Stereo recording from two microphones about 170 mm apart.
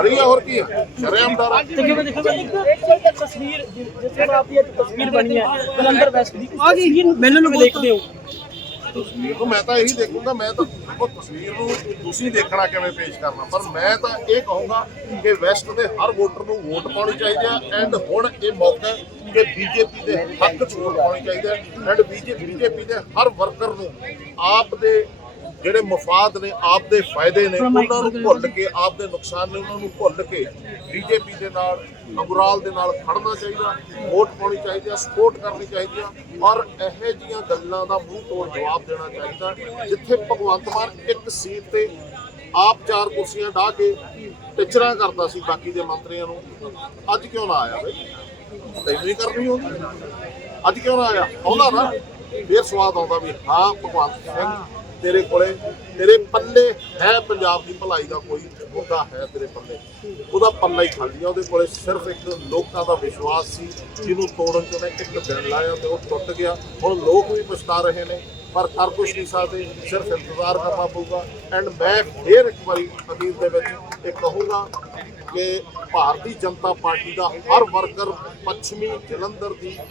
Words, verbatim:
ਹੋਰ ਕੀ ਆ ਸ਼ਰਮ ਡਰ ਕਿਵੇਂ ਦੇਖੋਗੇ ਇੱਕ ਤਸਵੀਰ ਜਿਸ ਤਰ੍ਹਾਂ ਆਪਦੀ ਇੱਕ ਤਸਵੀਰ ਬਣੀ ਹੈ ਜਲੰਧਰ ਵੈਸਟ ਦੀ ਆ ਗਈ ਮੈਨੂੰ ਨੂੰ ਦੇਖਦੇ ਹੋ ਤਸਵੀਰ ਨੂੰ ਮੈਂ ਤਾਂ ਇਹੀ ਦੇਖੂੰਗਾ ਮੈਂ ਤਾਂ ਉਹ ਤਸਵੀਰ ਨੂੰ ਤੁਸੀਂ ਦੇਖਣਾ ਕਿਵੇਂ ਪੇਸ਼ ਕਰਨਾ ਪਰ ਮੈਂ ਤਾਂ ਇਹ ਕਹੂੰਗਾ ਕਿ ਵੈਸਟ ਦੇ ਹਰ ਵੋਟਰ ਨੂੰ ਵੋਟ ਪਾਉਣੀ ਚਾਹੀਦੀ ਆ ਐਂਡ ਹੁਣ ਇਹ ਮੌਕਾ ਕਿ ਬੀਜੇਪੀ ਦੇ ਹੱਕ 'ਚ ਵੋਟ ਪਾਉਣੀ ਚਾਹੀਦੀ ਹੈ ਐਂਡ ਬੀਜੇਪੀ ਦੇ ਹਰ ਵਰਕਰ ਨੂੰ ਆਪ ਦੇ ਜਿਹੜੇ ਮਫਾਦ ਨੇ ਆਪ ਦੇ ਫਾਇਦੇ ਨੇ ਉਹਨਾਂ ਨੂੰ ਭੁੱਲ ਕੇ ਆਪ ਦੇ ਨੁਕਸਾਨ ਨੇ ਉਹਨਾਂ ਨੂੰ ਭੁੱਲ ਕੇ ਬੀਜੇਪੀ ਦੇ ਨਾਲ ਅਬਰਾਲ ਦੇ ਨਾਲ ਖੜਨਾ ਚਾਹੀਦਾ ਵੋਟ ਪਾਉਣੀ ਚਾਹੀਦੀ ਆ ਸਪੋਰਟ ਕਰਨੀ ਚਾਹੀਦੀ ਆ ਔਰ ਇਹੋ ਜਿਹੀਆਂ ਗੱਲਾਂ ਦਾ ਮੂੰਹ ਤੋੜ ਜਵਾਬ ਦੇਣਾ ਚਾਹੀਦਾ ਜਿੱਥੇ ਭਗਵੰਤ ਮਾਨ ਇੱਕ ਸੀਟ ਤੇ ਆਪ ਚਾਰ ਕੁਰਸੀਆਂ ਢਾਹ ਕੇ ਟਿਚਰਾਂ ਕਰਦਾ ਸੀ ਬਾਕੀ ਦੇ ਮੰਤਰੀਆਂ ਨੂੰ ਅੱਜ ਕਿਉਂ ਨਾ ਆਇਆ ਬਈ ਤੈਨੂੰ ਹੀ ਕਰਨੀ ਹੋਊਗੀ ਅੱਜ ਕਿਉਂ ਨਾ ਆਇਆ ਆਉਂਦਾ ਨਾ ਫਿਰ ਸਵਾਦ ਆਉਂਦਾ ਵੀ ਹਾਂ ਭਗਵੰਤ ਸਿੰਘ ਤੇਰੇ ਕੋਲੇ ਤੇਰੇ ਪੱਲੇ ਹੈ ਪੰਜਾਬ ਦੀ ਭਲਾਈ ਦਾ ਕੋਈ ਮੁੱਦਾ ਹੈ ਤੇਰੇ ਪੱਲੇ ਉਹਦਾ ਪੱਲਾ ਹੀ ਖਾਲੀ ਆ ਉਹਦੇ ਕੋਲੇ ਸਿਰਫ ਇੱਕ ਲੋਕਾਂ ਦਾ ਵਿਸ਼ਵਾਸ ਸੀ ਜਿਹਨੂੰ ਤੋੜਨ 'ਚ ਉਹਨੇ ਇੱਕ ਦਿਨ ਲਾਇਆ ਤੇ ਉਹ ਟੁੱਟ ਗਿਆ ਹੁਣ ਲੋਕ ਵੀ ਪਛਤਾ ਰਹੇ ਨੇ ਪਰ ਕਰ ਕੁਛ ਨਹੀਂ ਸਕਦੇ ਸਿਰਫ ਇੰਤਜ਼ਾਰ ਕਰਨਾ ਪਊਗਾ ਐਂਡ ਮੈਂ ਫਿਰ ਇੱਕ ਵਾਰੀ ਅਖੀਰ ਦੇ ਵਿੱਚ ਇਹ ਕਹੂੰਗਾ ਕਿ ਭਾਰਤੀ ਜਨਤਾ ਪਾਰਟੀ ਦਾ ਹਰ ਵਰਕਰ ਪੱਛਮੀ ਜਲੰਧਰ ਦੀ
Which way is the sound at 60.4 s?
35° left (ahead or behind).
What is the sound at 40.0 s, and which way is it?
A man's voice, 35° left (ahead or behind).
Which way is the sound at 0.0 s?
35° left (ahead or behind).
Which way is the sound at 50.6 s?
35° left (ahead or behind).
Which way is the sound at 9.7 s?
30° left (ahead or behind).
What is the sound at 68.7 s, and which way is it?
A man's voice, 35° left (ahead or behind).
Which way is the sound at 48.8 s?
35° left (ahead or behind).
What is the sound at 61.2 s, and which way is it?
Speech, 15° left (ahead or behind).